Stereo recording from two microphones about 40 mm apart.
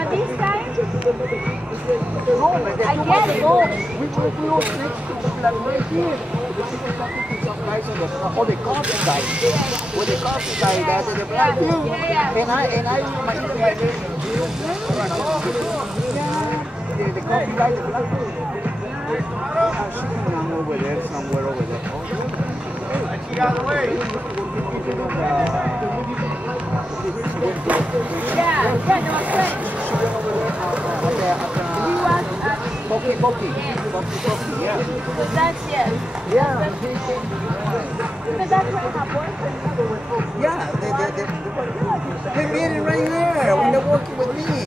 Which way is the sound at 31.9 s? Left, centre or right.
Centre.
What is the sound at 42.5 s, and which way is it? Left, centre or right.
Speech, centre.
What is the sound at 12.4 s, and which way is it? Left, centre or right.
Speech, right.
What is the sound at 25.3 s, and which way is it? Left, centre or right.
Speech, right.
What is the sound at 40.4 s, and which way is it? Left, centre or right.
Speech, centre.